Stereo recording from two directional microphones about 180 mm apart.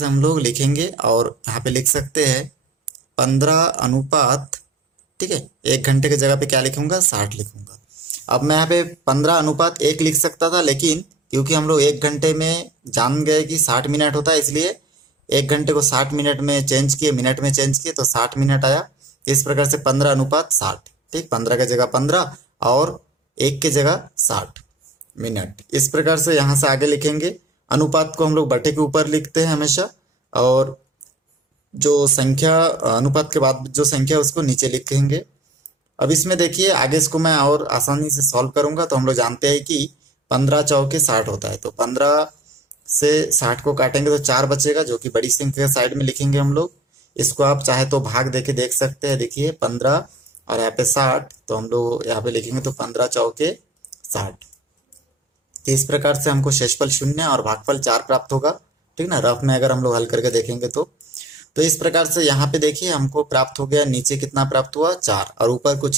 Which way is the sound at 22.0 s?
20° right (ahead or behind).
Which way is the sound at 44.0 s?
15° right (ahead or behind).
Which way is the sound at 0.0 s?
50° right (ahead or behind).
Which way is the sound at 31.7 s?
20° right (ahead or behind).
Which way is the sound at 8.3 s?
25° right (ahead or behind).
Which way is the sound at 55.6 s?
15° right (ahead or behind).